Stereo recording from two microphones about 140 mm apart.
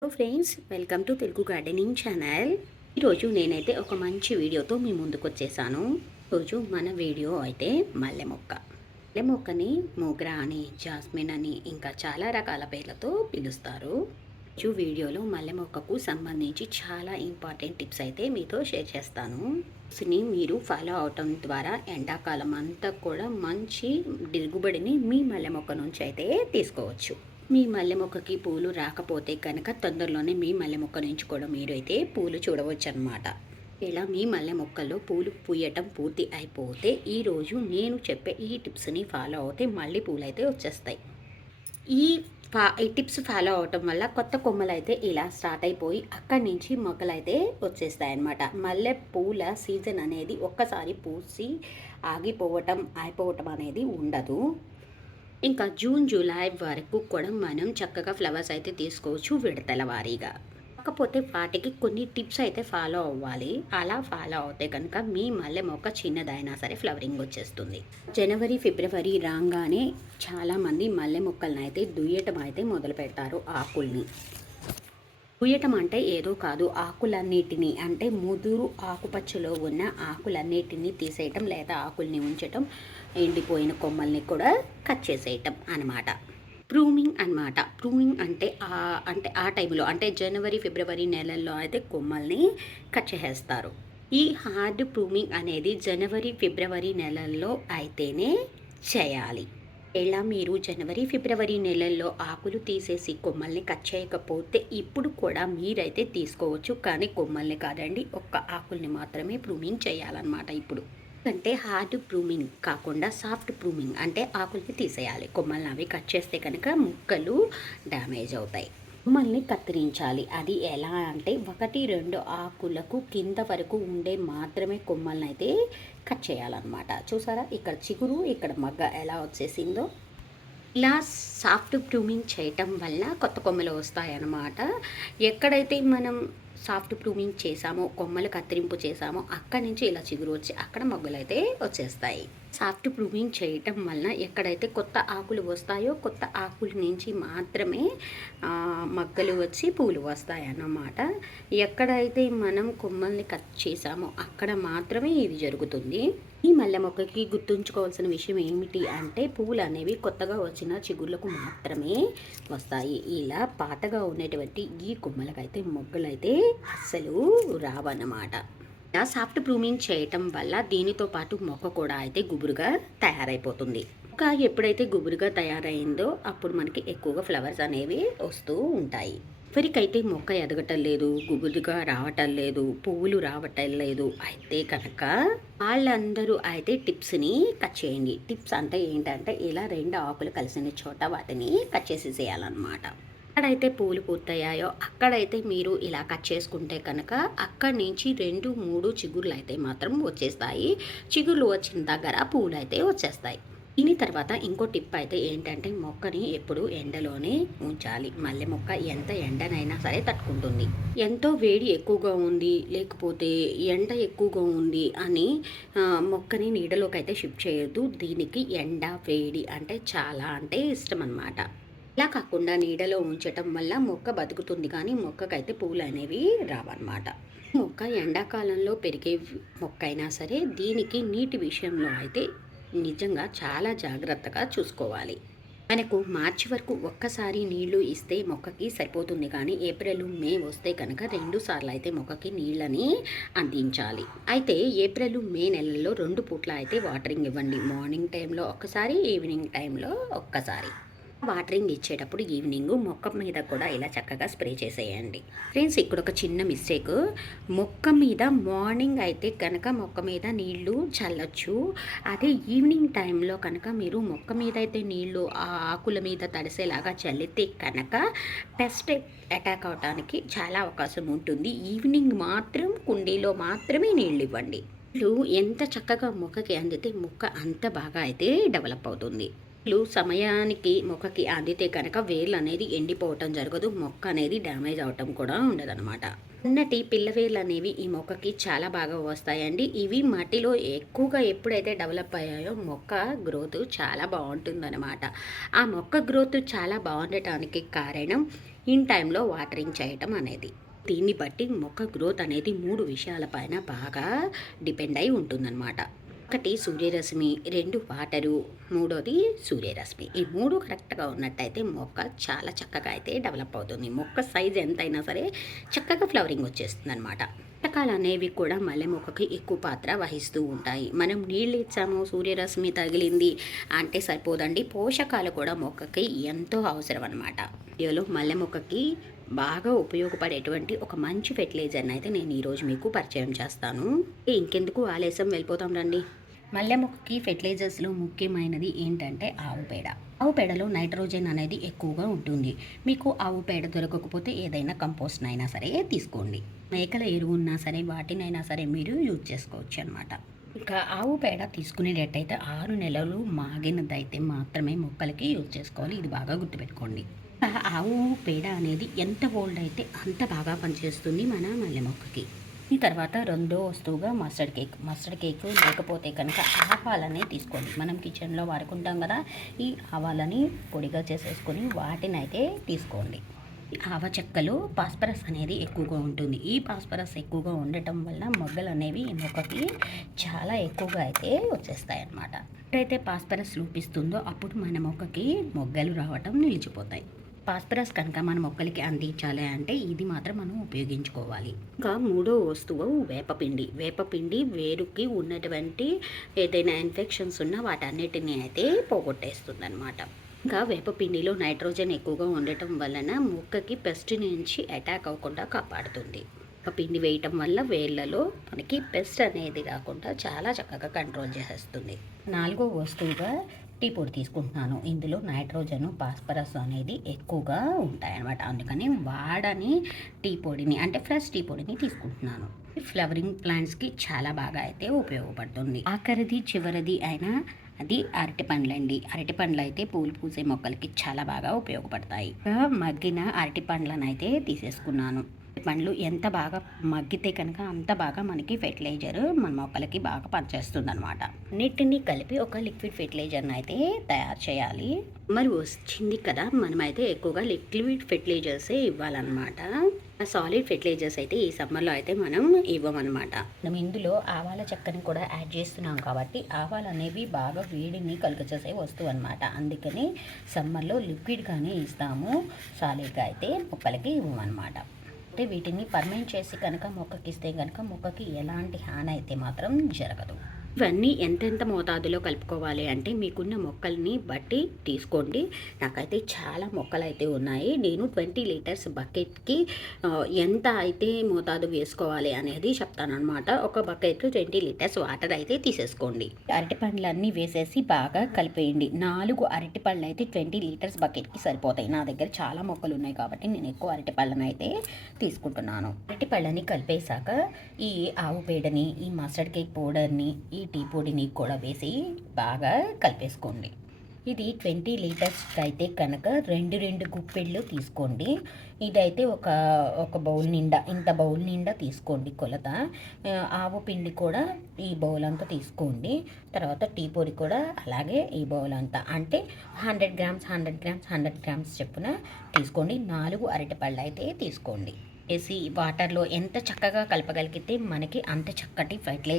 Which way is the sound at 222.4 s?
Centre (ahead or behind).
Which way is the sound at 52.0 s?
15° right (ahead or behind).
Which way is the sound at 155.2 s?
10° right (ahead or behind).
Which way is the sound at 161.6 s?
10° right (ahead or behind).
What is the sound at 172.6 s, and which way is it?
A woman's voice, 10° right (ahead or behind).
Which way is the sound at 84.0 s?
Centre (ahead or behind).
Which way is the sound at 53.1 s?
5° right (ahead or behind).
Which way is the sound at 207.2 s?
10° right (ahead or behind).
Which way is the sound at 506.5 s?
15° right (ahead or behind).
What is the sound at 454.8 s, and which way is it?
A woman's voice, 5° right (ahead or behind).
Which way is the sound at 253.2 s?
15° right (ahead or behind).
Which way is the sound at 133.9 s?
15° left (ahead or behind).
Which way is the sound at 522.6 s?
10° right (ahead or behind).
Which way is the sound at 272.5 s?
10° left (ahead or behind).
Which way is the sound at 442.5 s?
Centre (ahead or behind).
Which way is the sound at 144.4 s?
15° left (ahead or behind).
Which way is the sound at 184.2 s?
15° right (ahead or behind).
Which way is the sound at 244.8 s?
5° left (ahead or behind).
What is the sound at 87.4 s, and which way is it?
A woman's voice, centre (ahead or behind).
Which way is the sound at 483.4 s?
Centre (ahead or behind).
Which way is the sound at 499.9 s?
10° right (ahead or behind).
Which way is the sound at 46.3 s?
10° right (ahead or behind).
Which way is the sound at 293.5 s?
15° right (ahead or behind).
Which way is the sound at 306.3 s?
Centre (ahead or behind).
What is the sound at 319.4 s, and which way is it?
Speech, 15° left (ahead or behind).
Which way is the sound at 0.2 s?
5° right (ahead or behind).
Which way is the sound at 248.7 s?
5° right (ahead or behind).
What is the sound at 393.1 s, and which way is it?
Speech, centre (ahead or behind).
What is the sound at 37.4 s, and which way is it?
A woman's voice, 10° right (ahead or behind).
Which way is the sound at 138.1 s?
5° left (ahead or behind).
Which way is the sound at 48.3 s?
10° right (ahead or behind).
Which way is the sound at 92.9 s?
10° right (ahead or behind).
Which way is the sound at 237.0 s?
15° left (ahead or behind).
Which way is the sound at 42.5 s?
5° right (ahead or behind).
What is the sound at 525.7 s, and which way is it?
A woman's voice, centre (ahead or behind).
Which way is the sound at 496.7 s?
10° right (ahead or behind).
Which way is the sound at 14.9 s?
Centre (ahead or behind).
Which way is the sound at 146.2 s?
10° right (ahead or behind).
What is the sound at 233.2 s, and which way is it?
A woman's voice, 5° right (ahead or behind).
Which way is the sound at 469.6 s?
10° right (ahead or behind).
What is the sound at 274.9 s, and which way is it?
A woman's voice, centre (ahead or behind).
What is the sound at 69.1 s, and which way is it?
A woman's voice, centre (ahead or behind).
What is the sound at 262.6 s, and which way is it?
A woman's voice, 10° right (ahead or behind).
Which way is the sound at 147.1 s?
5° left (ahead or behind).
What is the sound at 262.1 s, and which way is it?
A woman's voice, 20° right (ahead or behind).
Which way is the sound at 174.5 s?
10° right (ahead or behind).